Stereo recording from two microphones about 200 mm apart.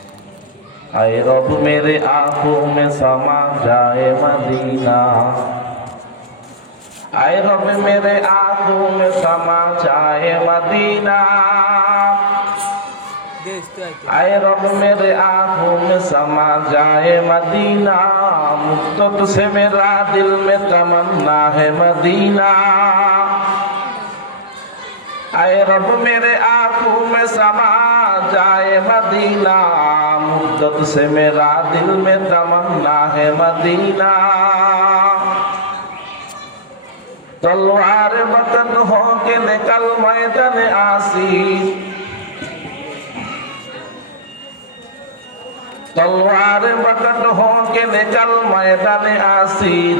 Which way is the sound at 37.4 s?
60° left (ahead or behind).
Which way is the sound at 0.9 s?
55° left (ahead or behind).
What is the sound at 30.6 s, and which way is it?
Music, 55° left (ahead or behind).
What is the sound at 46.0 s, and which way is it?
A man's voice, 60° left (ahead or behind).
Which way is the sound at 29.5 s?
60° left (ahead or behind).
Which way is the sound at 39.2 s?
55° left (ahead or behind).